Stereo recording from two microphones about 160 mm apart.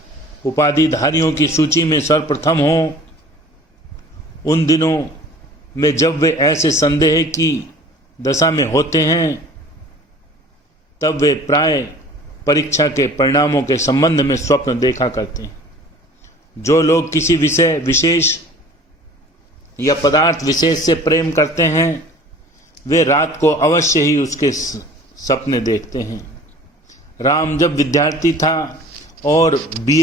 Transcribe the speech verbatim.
उपाधिधारियों की सूची में सर्वप्रथम हों। उन दिनों में जब वे ऐसे संदेह की दशा में होते हैं तब वे प्राय परीक्षा के परिणामों के संबंध में स्वप्न देखा करते हैं। जो लोग किसी विषय विशेष या पदार्थ विशेष से प्रेम करते हैं वे रात को अवश्य ही उसके सपने देखते हैं। राम जब विद्यार्थी था और बी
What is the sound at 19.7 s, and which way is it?
A man's voice, 20° left (ahead or behind).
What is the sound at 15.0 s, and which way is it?
A man's voice, 20° left (ahead or behind).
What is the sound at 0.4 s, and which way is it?
A man's voice, 20° left (ahead or behind).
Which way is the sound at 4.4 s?
20° left (ahead or behind).